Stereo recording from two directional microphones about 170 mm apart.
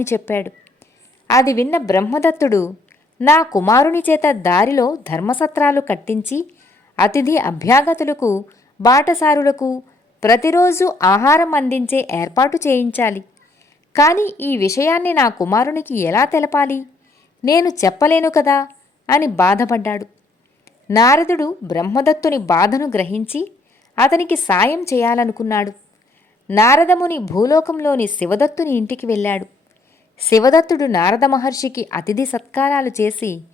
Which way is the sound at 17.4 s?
20° left (ahead or behind).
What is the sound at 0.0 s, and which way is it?
A woman's voice, 15° left (ahead or behind).